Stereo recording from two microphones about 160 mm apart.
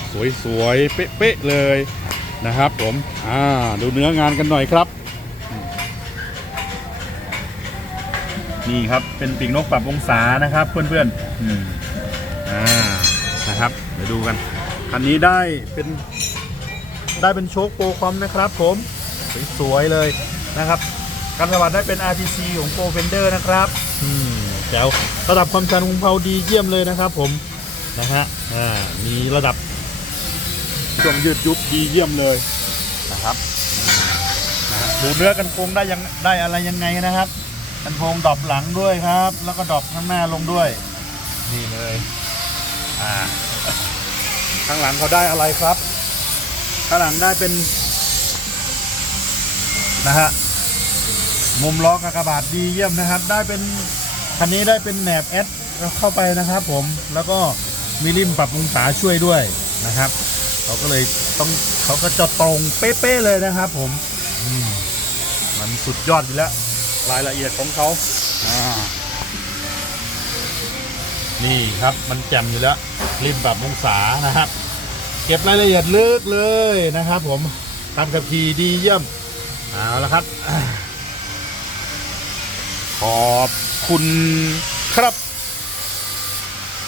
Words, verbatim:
สวยๆเป๊ะๆเลยนะครับผมอ่าดูเนื้องานกันหน่อยครับนี่ครับเป็นปีกนกปรับองศานะครับเพื่อนๆอืมอ่านะครับเดี๋ยวดูกันคันนี้ได้เป็นได้เป็นโชคโปรคอมนะครับผมสวยๆเลยนะครับการสวัสดิ์ได้เป็น อาร์ ที ซี ของโปรเฟนเดอร์นะครับอืมแจ๋วระดับความชันของเพาดีเยี่ยมเลยนะครับผมนะฮะอ่ามีระดับช่วงยืดยุบดีเยี่ยมเลยนะครับดูเนื้อกันโครงได้ยังได้อะไรยังไงนะครับกันโครงดรอปหลังด้วยครับแล้วก็ดรอปข้างหน้าลงด้วยนี่เลยอ่าข้างหลังเขาได้อะไรครับข้างหลังได้เป็นนะฮะมุมล้อกากบาทดีเยี่ยมนะครับได้เป็นคันนี้ได้เป็นแหนบแอดเข้าไปนะครับผมแล้วก็มีริมปรับองศาช่วยด้วยนะครับเขาก็เลยต้องเขาก็จะตรงเป๊ะๆเลยนะครับผมมันสุดยอดอยู่แล้วรายละเอียดของเขาอ่านี่ครับมันแจ่มอยู่แล้วริมปรับองศานะครับเก็บรายละเอียดลึกเลยนะครับผมการขับขี่ดีเยี่ยมเอาละครับขอบคุณครับ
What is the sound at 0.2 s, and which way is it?
Speech, centre (ahead or behind).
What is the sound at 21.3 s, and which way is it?
Speech, 10° left (ahead or behind).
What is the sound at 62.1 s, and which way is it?
Speech, 10° left (ahead or behind).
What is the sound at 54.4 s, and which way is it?
Speech, 25° left (ahead or behind).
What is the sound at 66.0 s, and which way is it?
Speech, 15° left (ahead or behind).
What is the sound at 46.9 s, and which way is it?
Speech, 20° left (ahead or behind).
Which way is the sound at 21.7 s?
10° left (ahead or behind).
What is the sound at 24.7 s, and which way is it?
Speech, 35° left (ahead or behind).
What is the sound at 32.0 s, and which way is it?
Speech, 30° left (ahead or behind).